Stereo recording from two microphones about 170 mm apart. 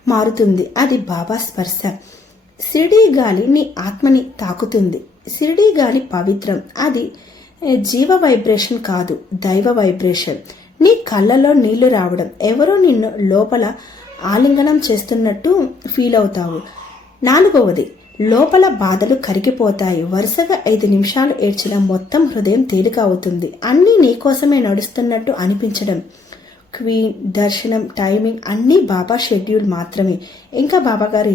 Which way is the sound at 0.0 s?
20° left (ahead or behind).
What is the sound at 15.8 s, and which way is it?
Speech, 20° left (ahead or behind).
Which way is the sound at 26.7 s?
25° left (ahead or behind).